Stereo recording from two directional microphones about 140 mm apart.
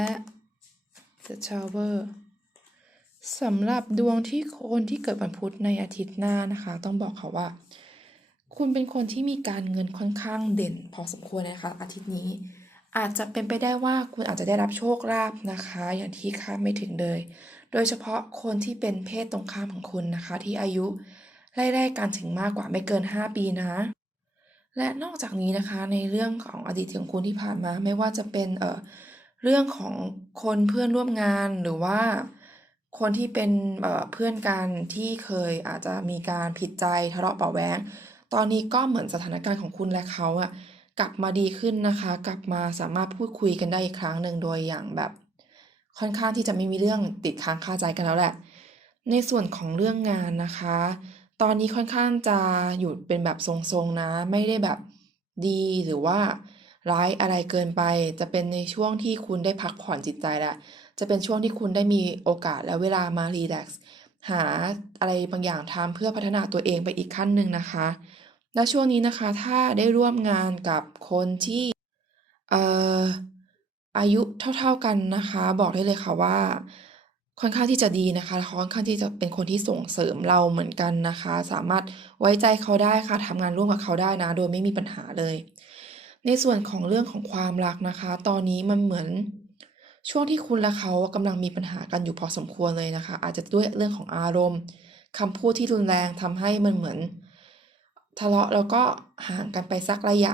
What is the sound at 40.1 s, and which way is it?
A woman's voice, 45° right (ahead or behind).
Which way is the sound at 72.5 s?
50° right (ahead or behind).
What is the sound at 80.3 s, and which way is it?
A woman's voice, 40° right (ahead or behind).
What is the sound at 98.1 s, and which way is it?
A woman's voice, 35° right (ahead or behind).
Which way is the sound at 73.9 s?
35° right (ahead or behind).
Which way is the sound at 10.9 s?
40° left (ahead or behind).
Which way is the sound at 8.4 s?
45° right (ahead or behind).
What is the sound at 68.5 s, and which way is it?
A woman's voice, 30° right (ahead or behind).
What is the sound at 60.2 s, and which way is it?
A woman's voice, 35° right (ahead or behind).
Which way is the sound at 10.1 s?
20° right (ahead or behind).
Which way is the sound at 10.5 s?
15° left (ahead or behind).